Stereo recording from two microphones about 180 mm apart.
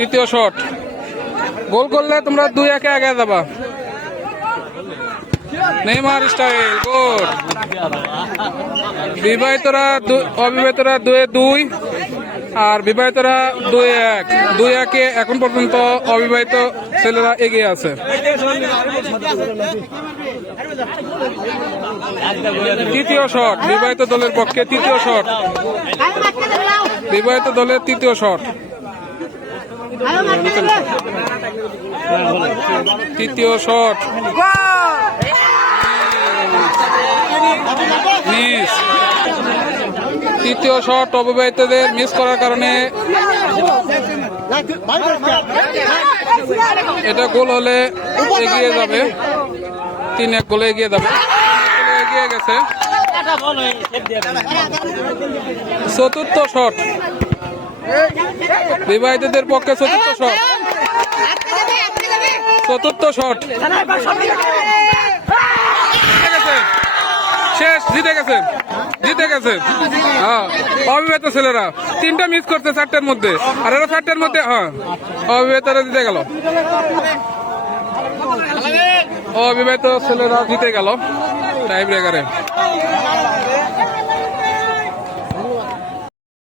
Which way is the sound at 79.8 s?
20° left (ahead or behind).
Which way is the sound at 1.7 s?
20° left (ahead or behind).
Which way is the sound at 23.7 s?
5° right (ahead or behind).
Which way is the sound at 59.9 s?
60° left (ahead or behind).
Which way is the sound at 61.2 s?
60° left (ahead or behind).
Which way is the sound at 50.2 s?
Centre (ahead or behind).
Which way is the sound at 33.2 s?
5° right (ahead or behind).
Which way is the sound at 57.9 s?
25° left (ahead or behind).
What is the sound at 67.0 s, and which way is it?
Crowd, 20° left (ahead or behind).